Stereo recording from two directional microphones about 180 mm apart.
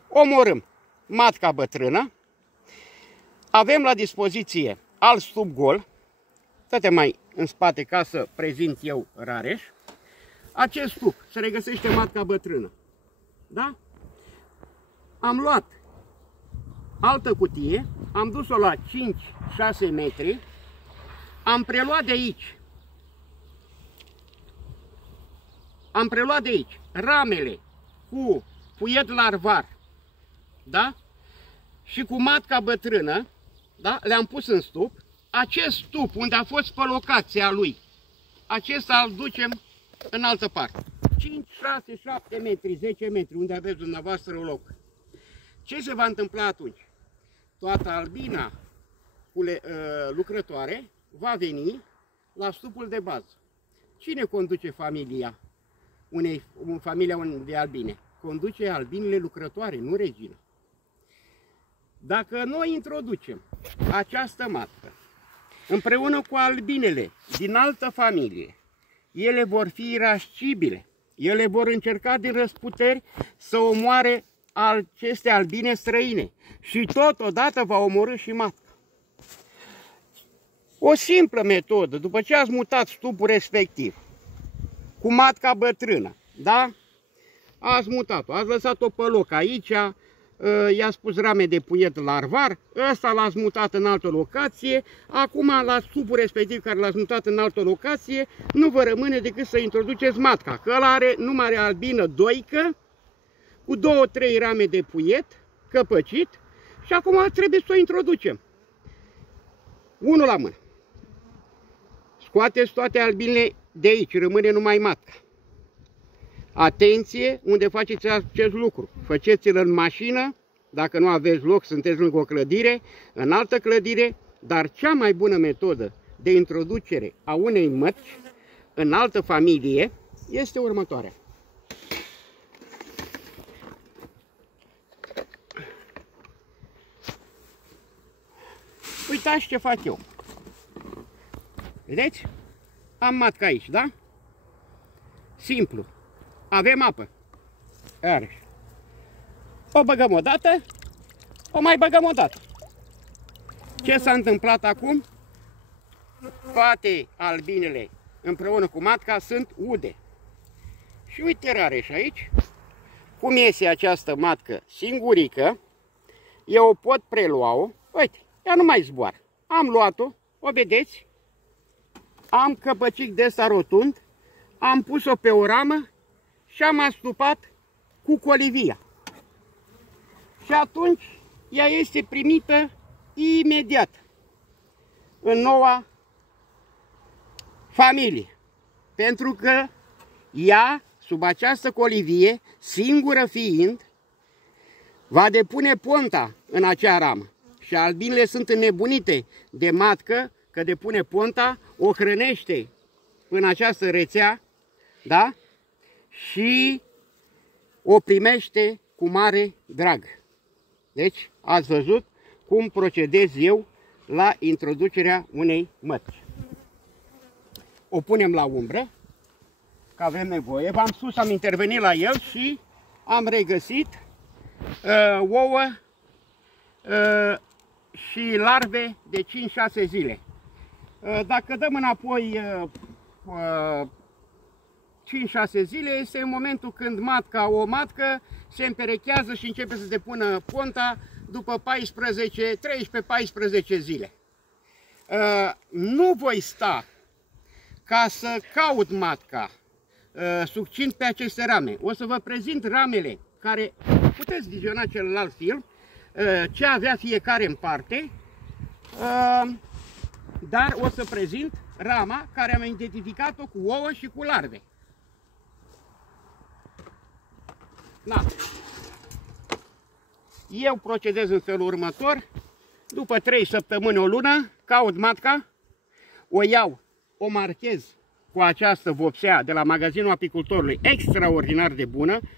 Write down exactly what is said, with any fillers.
Omorâm matca bătrână, avem la dispoziție alt stup gol, dă-te mai în spate ca să prezint eu Rareș. Acest stup se regăsește matca bătrână, da? Am luat altă cutie, am dus-o la cinci șase metri, am preluat de aici, am preluat de aici ramele cu puiet larvar, da? Și cu matca bătrână, da? Le-am pus în stup. Acest stup unde a fost pe locația lui, acesta îl ducem în altă parte. cinci, șase, șapte metri, zece metri, unde aveți dumneavoastră un loc. Ce se va întâmpla atunci? Toată albina lucrătoare va veni la stupul de bază. Cine conduce familia unei familia de albine? Conduce albinele lucrătoare, nu regina. Dacă noi introducem această matcă împreună cu albinele din altă familie, ele vor fi irascibile. Ele vor încerca din răsputeri să omoare aceste albine străine și totodată va omorî și matca. O simplă metodă, după ce ați mutat stupul respectiv cu matca bătrână, da? Ați mutat-o, ați lăsat-o pe loc aici, i-ați pus rame de puiet larvar, ăsta l-ați mutat în altă locație, acum la stupul respectiv care l-ați mutat în altă locație, nu vă rămâne decât să introduceți matca, că ăla are numai albină doică, cu două trei rame de puiet, căpăcit, și acum trebuie să o introducem. Unul la mână. Scoateți toate albinele de aici, rămâne numai matca. Atenție unde faceți acest lucru. Faceți-l în mașină, dacă nu aveți loc, sunteți lângă o clădire, în altă clădire, dar cea mai bună metodă de introducere a unei mătci în altă familie este următoarea. Uitați ce fac eu. Vedeți? Am matca aici, da? Simplu. Avem apă. Iarăși. O băgăm o dată, o mai băgăm o dată. Ce s-a întâmplat acum? Toate albinele împreună cu matca sunt ude. Și uite, Rareș, aici, cum iese această matcă singurică, eu o pot prelua-o. Uite, ea nu mai zboară. Am luat-o, o vedeți? Am căpăcic de ăsta rotund, am pus-o pe o ramă și am astupat cu colivia. Și atunci ea este primită imediat în noua familie. Pentru că ea, sub această colivie, singură fiind, va depune ponta în acea ramă. Și albinele sunt înnebunite de matcă, că depune ponta, o hrănește în această rețea, da? Și o primește cu mare drag. Deci, ați văzut cum procedez eu la introducerea unei mătci. O punem la umbră, că avem nevoie. V-am spus, am intervenit la el și am regăsit uh, ouă uh, și larve de cinci șase zile. Uh, dacă dăm înapoi uh, uh, cinci șase zile, este în momentul când matca, o matcă se împerechează și începe să depună ponta după paisprezece, treisprezece paisprezece zile. Uh, nu voi sta ca să caut matca uh, succint pe aceste rame. O să vă prezint ramele care, puteți viziona celălalt film, uh, ce avea fiecare în parte, uh, dar o să prezint rama care am identificat-o cu ouă și cu larve. Na. Eu procedez în felul următor. După trei săptămâni, o lună, caut matca, o iau, o marchez cu această vopsea de la magazinul apicultorului, extraordinar de bună,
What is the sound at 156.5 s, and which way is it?
Speech, 90° left.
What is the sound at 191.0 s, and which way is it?
A man's voice, 20° left (ahead or behind).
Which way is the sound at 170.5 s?
35° left (ahead or behind).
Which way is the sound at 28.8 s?
20° left (ahead or behind).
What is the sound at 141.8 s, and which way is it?
Speech, 45° left (ahead or behind).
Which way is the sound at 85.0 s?
20° left (ahead or behind).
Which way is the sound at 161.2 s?
85° left.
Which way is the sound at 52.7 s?
65° left (ahead or behind).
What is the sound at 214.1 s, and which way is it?
Speech, 20° left (ahead or behind).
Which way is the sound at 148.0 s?
35° left (ahead or behind).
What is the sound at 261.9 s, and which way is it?
Speech, 50° left (ahead or behind).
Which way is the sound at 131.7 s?
60° left (ahead or behind).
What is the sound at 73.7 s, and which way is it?
Speech, 10° left (ahead or behind).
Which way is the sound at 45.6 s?
85° left.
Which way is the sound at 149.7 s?
35° left (ahead or behind).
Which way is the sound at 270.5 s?
5° left (ahead or behind).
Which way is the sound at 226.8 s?
10° left (ahead or behind).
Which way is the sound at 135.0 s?
65° left (ahead or behind).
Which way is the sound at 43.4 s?
75° left (ahead or behind).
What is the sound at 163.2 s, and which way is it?
Speech, 20° left (ahead or behind).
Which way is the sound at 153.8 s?
45° left (ahead or behind).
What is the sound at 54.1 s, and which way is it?
Speech, 75° left (ahead or behind).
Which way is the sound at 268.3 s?
35° left (ahead or behind).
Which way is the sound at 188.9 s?
20° left (ahead or behind).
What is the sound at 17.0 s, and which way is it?
Speech, 20° left (ahead or behind).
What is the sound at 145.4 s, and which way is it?
Speech, 50° left (ahead or behind).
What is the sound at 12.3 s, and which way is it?
Speech, 35° left (ahead or behind).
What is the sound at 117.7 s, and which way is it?
Speech, 5° left (ahead or behind).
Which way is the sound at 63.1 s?
70° left (ahead or behind).